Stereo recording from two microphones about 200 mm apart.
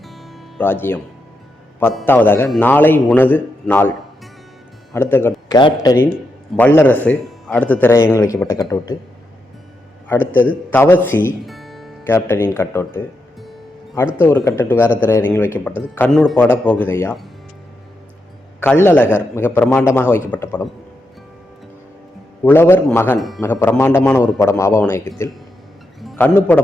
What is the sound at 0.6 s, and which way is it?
A man's voice, 10° left (ahead or behind).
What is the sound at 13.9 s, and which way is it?
A man's voice, 10° left (ahead or behind).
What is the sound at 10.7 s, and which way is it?
A man's voice, 10° left (ahead or behind).